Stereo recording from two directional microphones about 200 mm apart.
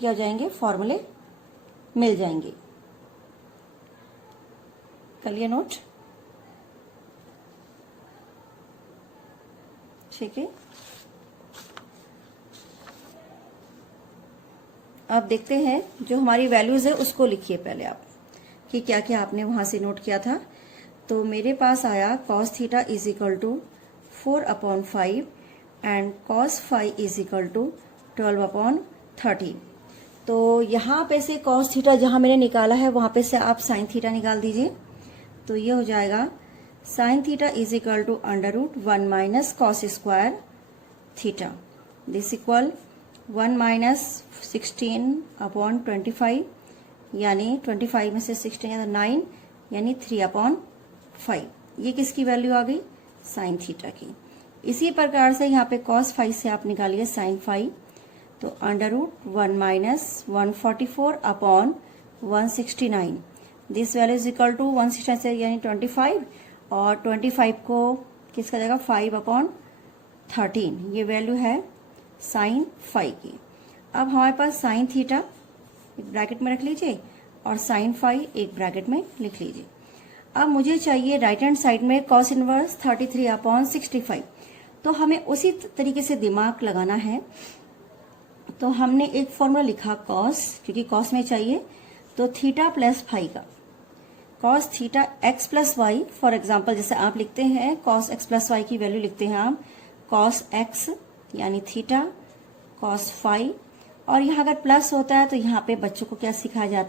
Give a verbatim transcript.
क्या हो जाएंगे, फॉर्मूले मिल जाएंगे। कर लिया नोट, ठीक है। अब देखते हैं जो हमारी वैल्यूज है उसको लिखिए पहले आप कि क्या क्या आपने वहां से नोट किया था। तो मेरे पास आया cos theta is equal to four upon five and cos five is equal to twelve upon thirty. तो यहाँ पे से कॉस थीटा जहां मैंने निकाला है वहां पे से आप साइन थीटा निकाल दीजिए। तो ये हो जाएगा sine theta is equal to under root one minus cos square theta, this equal one minus sixteen upon twenty five, यानी ट्वेंटी फाइव में से सिक्सटीन या नाइन, यानी थ्री अपॉन फाइव। ये किसकी वैल्यू आ गई, साइन थीटा की। इसी प्रकार से यहाँ पे कॉस फाइव से आप निकालिए साइन फाइव, तो under root one minus one forty four upon one sixty nine, this value is equal to one sixty nine से यानी ट्वेंटी फाइव, और ट्वेंटी फाइव को किसका जाएगा फाइव अपॉन थर्टीन, ये वैल्यू है साइन फाइव की। अब हमारे पास साइन थीटा एक ब्रैकेट में रख लीजिए और साइन फाइव एक ब्रैकेट में लिख लीजिए। अब मुझे चाहिए राइट हैंड साइड में cos inverse thirty three upon sixty five, तो हमें उसी तरीके से दिमाग लगाना है। तो हमने एक फॉर्मूला लिखा कॉस, क्योंकि कॉस में चाहिए, तो थीटा प्लस फाइव का cos theta x plus Y, for example जैसे आप लिखते हैं कॉस एक्स प्लस वाई की वैल्यू लिखते हैं आप कॉस एक्स यानी थीटा कॉस फाइव, और यहाँ अगर प्लस होता है तो यहाँ पे बच्चों को क्या सिखाया जाता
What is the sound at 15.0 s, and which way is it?
A woman's voice, 40° right (ahead or behind).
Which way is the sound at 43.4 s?
45° right (ahead or behind).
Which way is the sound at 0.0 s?
25° right (ahead or behind).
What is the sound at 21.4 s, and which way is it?
A woman's voice, 45° right (ahead or behind).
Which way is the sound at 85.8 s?
40° right (ahead or behind).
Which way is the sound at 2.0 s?
25° right (ahead or behind).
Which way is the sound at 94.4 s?
40° right (ahead or behind).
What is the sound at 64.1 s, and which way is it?
A woman's voice, 40° right (ahead or behind).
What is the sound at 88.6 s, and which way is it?
A woman's voice, 40° right (ahead or behind).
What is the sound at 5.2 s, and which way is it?
A woman's voice, 30° right (ahead or behind).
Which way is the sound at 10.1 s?
35° right (ahead or behind).